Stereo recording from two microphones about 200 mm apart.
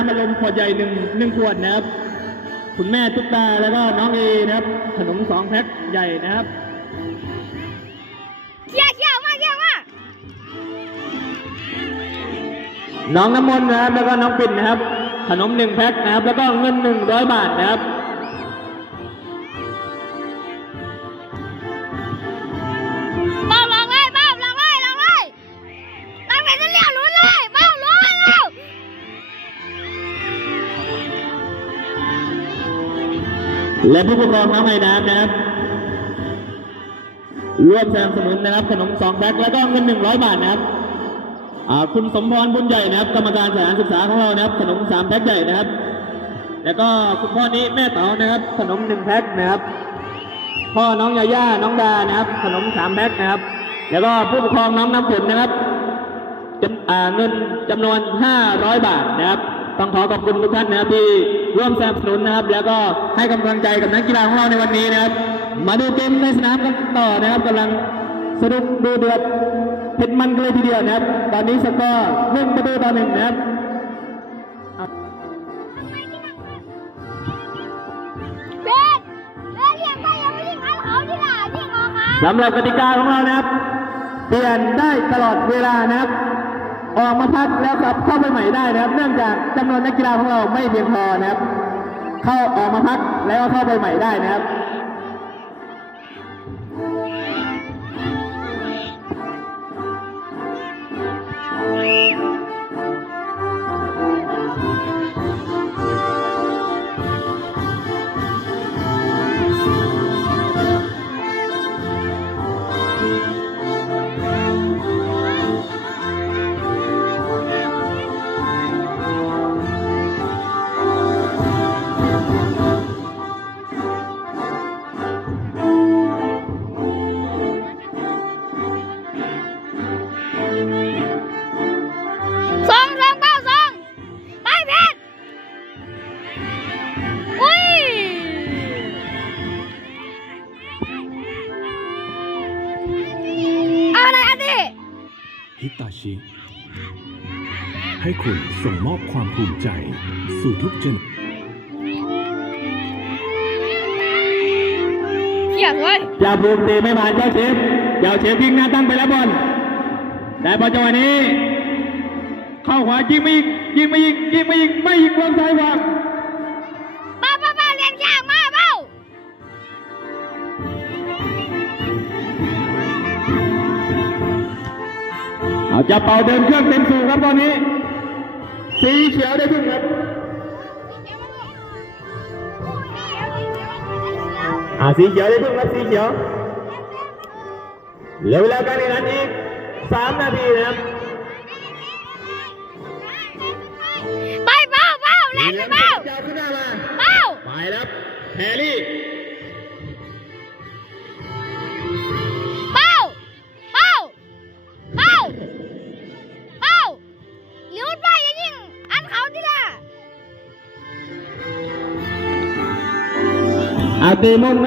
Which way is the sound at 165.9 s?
30° left (ahead or behind).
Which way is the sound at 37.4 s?
40° right (ahead or behind).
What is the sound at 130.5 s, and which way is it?
Music, 40° right (ahead or behind).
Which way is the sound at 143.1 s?
40° right (ahead or behind).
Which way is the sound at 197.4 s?
55° right (ahead or behind).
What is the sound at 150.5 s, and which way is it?
Speech, 15° right (ahead or behind).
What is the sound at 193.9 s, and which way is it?
Music, 20° right (ahead or behind).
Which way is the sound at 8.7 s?
10° right (ahead or behind).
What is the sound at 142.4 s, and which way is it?
Crowd, 40° right (ahead or behind).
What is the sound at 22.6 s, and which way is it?
Music, 15° left (ahead or behind).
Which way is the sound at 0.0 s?
40° right (ahead or behind).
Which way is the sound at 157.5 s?
20° left (ahead or behind).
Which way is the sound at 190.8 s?
Centre (ahead or behind).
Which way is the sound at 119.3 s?
10° left (ahead or behind).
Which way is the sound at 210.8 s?
40° right (ahead or behind).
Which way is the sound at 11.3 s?
30° right (ahead or behind).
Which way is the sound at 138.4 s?
40° right (ahead or behind).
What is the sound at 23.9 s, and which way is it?
Children playing, 5° right (ahead or behind).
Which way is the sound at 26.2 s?
15° right (ahead or behind).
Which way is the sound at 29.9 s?
45° right (ahead or behind).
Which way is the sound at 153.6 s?
20° right (ahead or behind).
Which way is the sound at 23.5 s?
5° right (ahead or behind).